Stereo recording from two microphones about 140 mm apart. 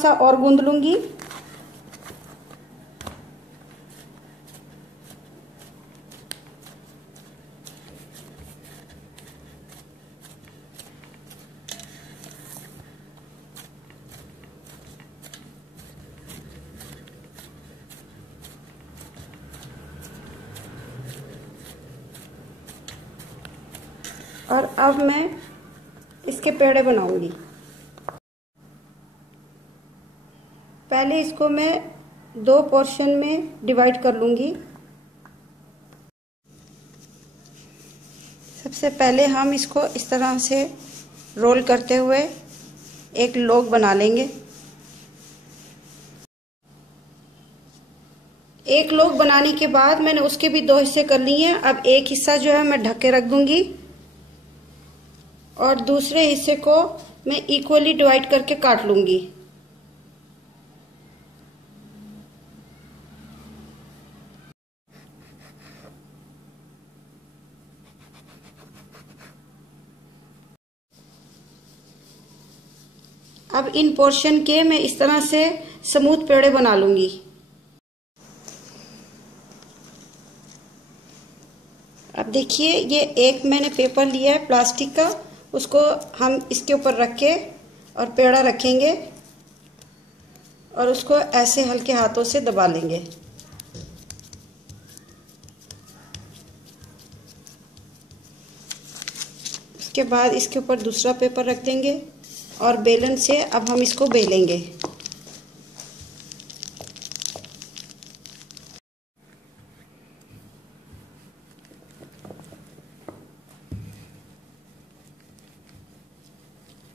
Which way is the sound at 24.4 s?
40° right (ahead or behind).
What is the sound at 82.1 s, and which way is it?
A woman's voice, 50° right (ahead or behind).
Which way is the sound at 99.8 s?
50° right (ahead or behind).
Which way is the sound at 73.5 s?
45° right (ahead or behind).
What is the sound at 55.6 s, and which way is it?
A woman's voice, 55° right (ahead or behind).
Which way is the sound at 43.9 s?
30° right (ahead or behind).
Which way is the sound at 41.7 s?
10° right (ahead or behind).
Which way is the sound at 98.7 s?
15° left (ahead or behind).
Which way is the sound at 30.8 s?
55° right (ahead or behind).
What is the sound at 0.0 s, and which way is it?
Speech, 60° right (ahead or behind).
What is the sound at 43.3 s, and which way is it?
A man's voice, 20° right (ahead or behind).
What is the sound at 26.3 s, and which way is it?
Speech, 50° right (ahead or behind).